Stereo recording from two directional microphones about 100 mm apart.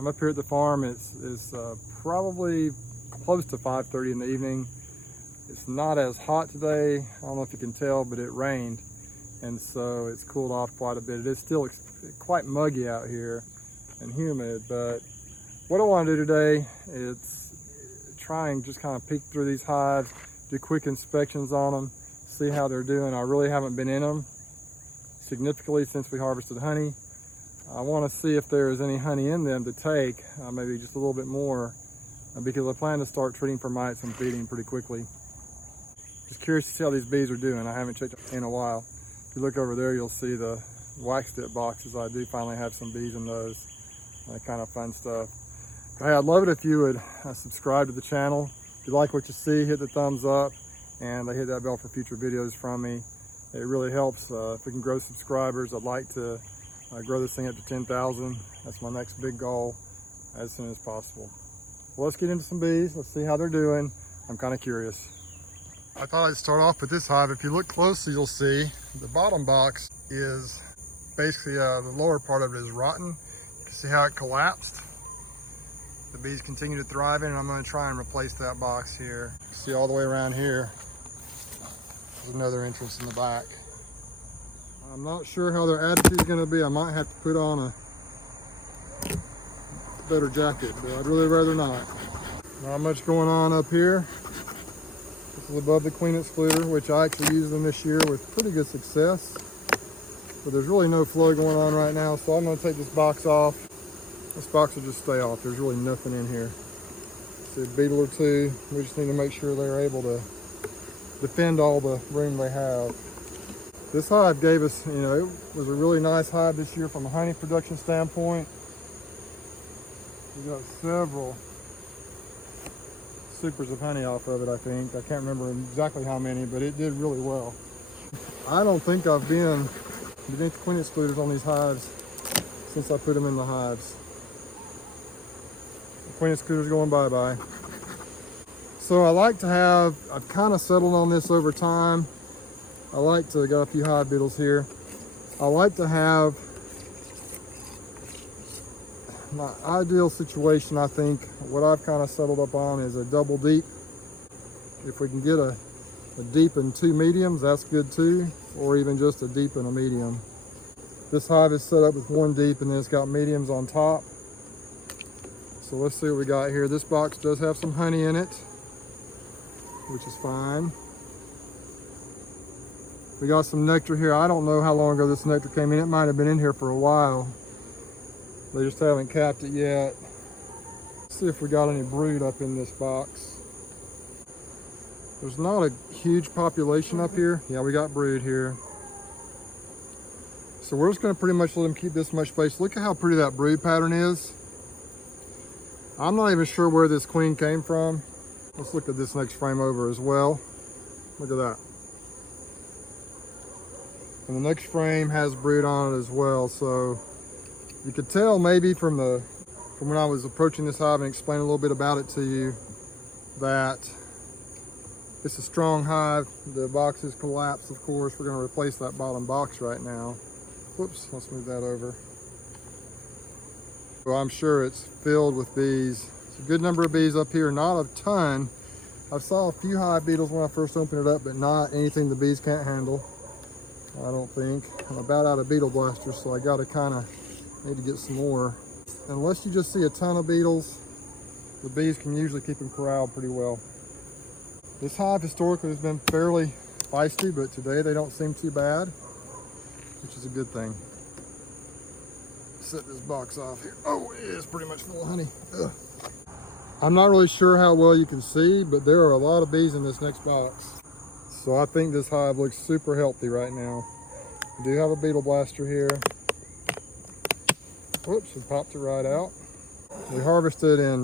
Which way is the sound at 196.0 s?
10° left (ahead or behind).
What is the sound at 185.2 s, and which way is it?
Speech, 5° left (ahead or behind).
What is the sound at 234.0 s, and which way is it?
Speech, 50° left (ahead or behind).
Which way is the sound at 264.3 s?
15° right (ahead or behind).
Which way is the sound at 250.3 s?
Centre (ahead or behind).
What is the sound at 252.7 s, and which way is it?
Speech, centre (ahead or behind).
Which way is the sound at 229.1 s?
30° left (ahead or behind).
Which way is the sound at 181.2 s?
20° left (ahead or behind).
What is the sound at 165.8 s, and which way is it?
Speech, 15° left (ahead or behind).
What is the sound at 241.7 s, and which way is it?
Speech, 10° left (ahead or behind).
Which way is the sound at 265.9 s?
15° right (ahead or behind).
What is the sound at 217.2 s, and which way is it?
Speech, 30° left (ahead or behind).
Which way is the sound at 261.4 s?
30° left (ahead or behind).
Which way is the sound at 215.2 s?
10° left (ahead or behind).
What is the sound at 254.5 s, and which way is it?
Speech, 25° left (ahead or behind).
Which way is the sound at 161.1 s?
40° left (ahead or behind).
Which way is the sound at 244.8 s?
5° left (ahead or behind).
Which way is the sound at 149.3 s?
35° left (ahead or behind).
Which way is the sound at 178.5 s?
20° left (ahead or behind).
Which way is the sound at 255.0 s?
45° left (ahead or behind).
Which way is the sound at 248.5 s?
30° left (ahead or behind).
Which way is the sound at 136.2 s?
20° left (ahead or behind).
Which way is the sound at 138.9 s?
20° left (ahead or behind).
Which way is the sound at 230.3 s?
40° left (ahead or behind).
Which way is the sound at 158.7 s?
40° left (ahead or behind).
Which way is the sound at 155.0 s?
35° left (ahead or behind).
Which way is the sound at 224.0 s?
Centre (ahead or behind).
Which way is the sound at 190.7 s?
10° left (ahead or behind).